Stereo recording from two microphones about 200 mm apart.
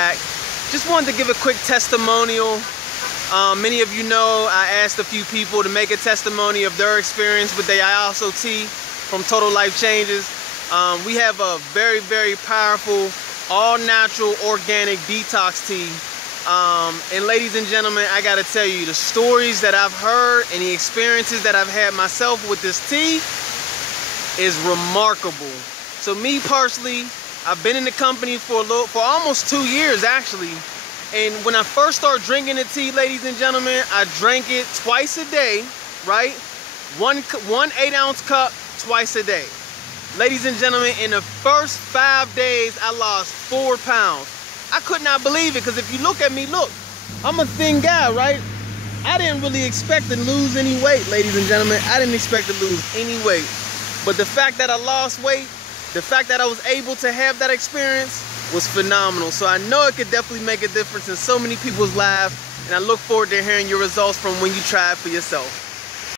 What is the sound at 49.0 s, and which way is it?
Speech, 5° left (ahead or behind).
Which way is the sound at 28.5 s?
25° left (ahead or behind).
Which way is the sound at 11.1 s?
Centre (ahead or behind).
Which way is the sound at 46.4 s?
25° left (ahead or behind).